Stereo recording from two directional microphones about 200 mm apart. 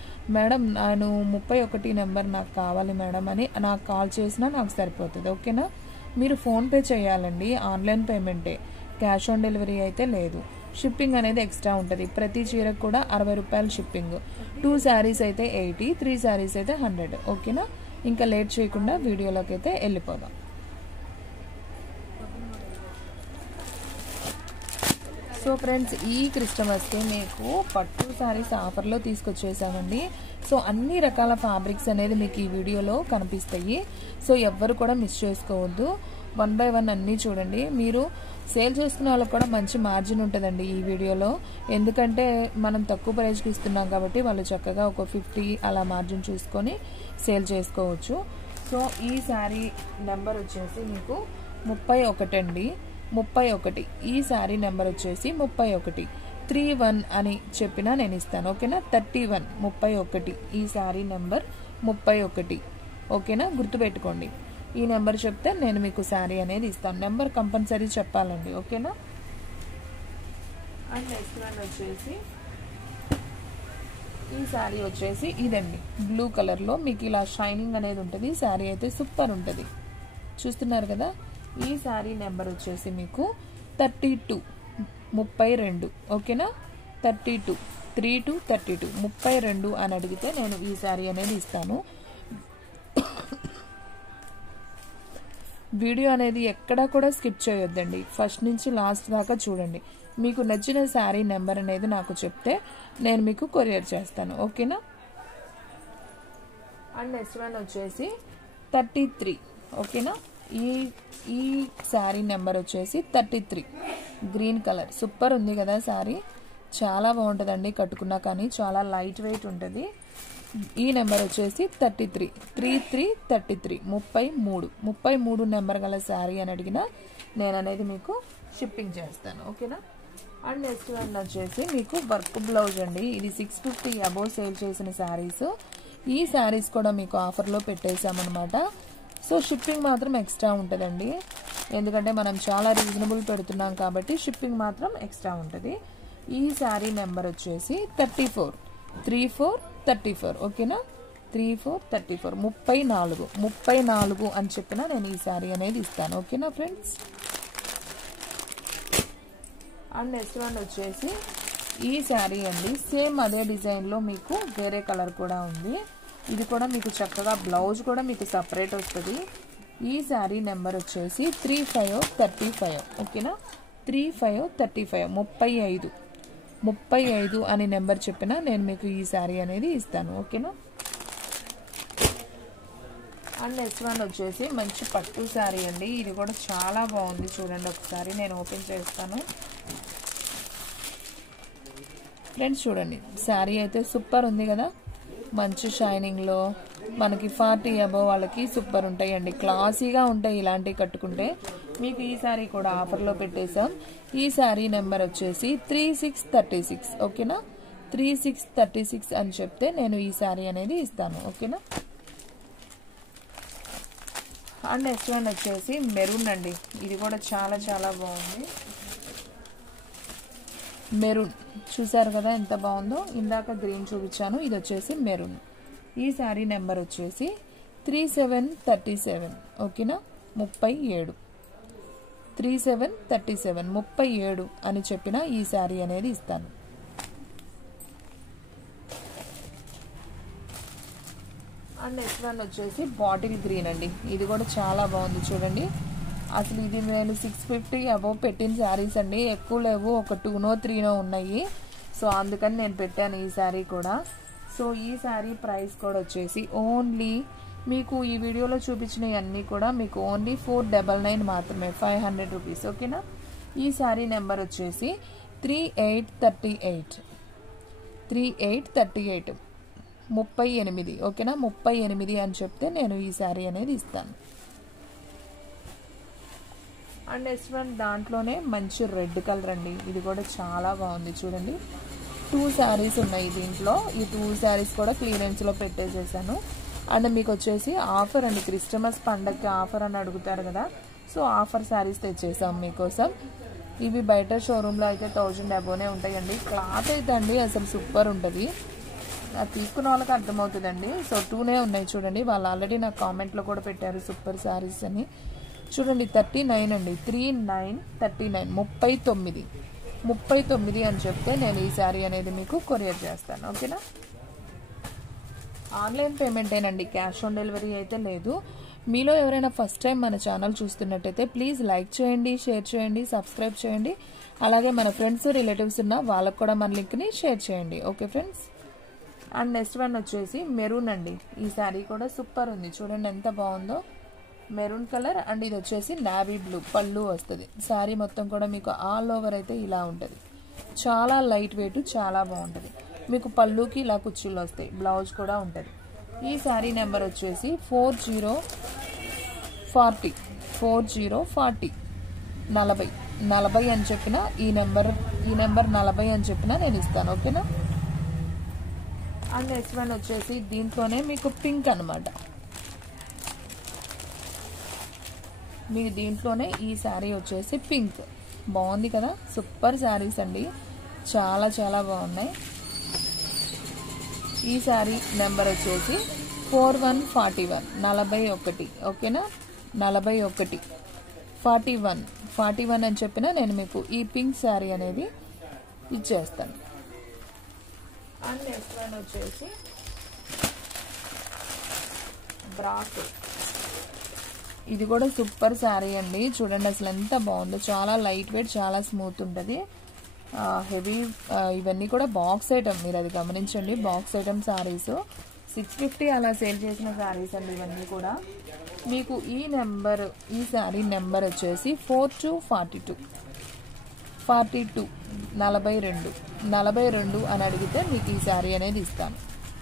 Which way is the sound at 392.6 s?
35° left (ahead or behind).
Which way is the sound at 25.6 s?
20° left (ahead or behind).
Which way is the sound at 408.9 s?
20° left (ahead or behind).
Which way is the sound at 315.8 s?
20° left (ahead or behind).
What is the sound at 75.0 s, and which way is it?
A woman's voice, 25° left (ahead or behind).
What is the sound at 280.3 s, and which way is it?
Speech, 20° left (ahead or behind).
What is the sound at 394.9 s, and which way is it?
A woman's voice, 25° left (ahead or behind).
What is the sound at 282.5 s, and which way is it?
Speech, 25° left (ahead or behind).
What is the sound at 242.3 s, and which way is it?
A woman's voice, 25° left (ahead or behind).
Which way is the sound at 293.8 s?
25° left (ahead or behind).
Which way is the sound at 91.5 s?
35° left (ahead or behind).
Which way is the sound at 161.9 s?
25° left (ahead or behind).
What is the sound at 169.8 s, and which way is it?
Speech, 20° left (ahead or behind).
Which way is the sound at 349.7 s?
25° left (ahead or behind).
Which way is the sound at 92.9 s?
25° left (ahead or behind).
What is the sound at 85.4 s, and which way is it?
A woman's voice, 30° left (ahead or behind).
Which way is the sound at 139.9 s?
25° left (ahead or behind).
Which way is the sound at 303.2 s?
15° left (ahead or behind).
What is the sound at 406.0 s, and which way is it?
Speech, 45° left (ahead or behind).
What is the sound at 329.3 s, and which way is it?
A woman's voice, 20° left (ahead or behind).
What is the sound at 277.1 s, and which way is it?
Speech, 15° left (ahead or behind).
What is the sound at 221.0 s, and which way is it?
Speech, 25° left (ahead or behind).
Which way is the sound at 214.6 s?
20° left (ahead or behind).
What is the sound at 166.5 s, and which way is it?
Speech, 15° left (ahead or behind).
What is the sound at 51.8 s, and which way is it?
A woman's voice, 35° left (ahead or behind).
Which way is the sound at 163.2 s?
20° left (ahead or behind).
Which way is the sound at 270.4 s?
25° left (ahead or behind).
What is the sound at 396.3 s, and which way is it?
Speech, 25° left (ahead or behind).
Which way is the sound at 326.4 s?
30° left (ahead or behind).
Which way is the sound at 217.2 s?
40° left (ahead or behind).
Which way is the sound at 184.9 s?
45° left (ahead or behind).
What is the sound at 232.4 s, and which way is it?
Speech, 30° left (ahead or behind).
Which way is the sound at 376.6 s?
25° left (ahead or behind).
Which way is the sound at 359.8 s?
20° left (ahead or behind).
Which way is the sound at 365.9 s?
25° left (ahead or behind).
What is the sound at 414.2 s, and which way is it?
Speech, 25° left (ahead or behind).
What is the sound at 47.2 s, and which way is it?
A woman's voice, 30° left (ahead or behind).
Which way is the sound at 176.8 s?
30° left (ahead or behind).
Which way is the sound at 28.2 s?
25° left (ahead or behind).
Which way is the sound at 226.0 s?
40° left (ahead or behind).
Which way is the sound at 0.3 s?
30° left (ahead or behind).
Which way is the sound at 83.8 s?
30° left (ahead or behind).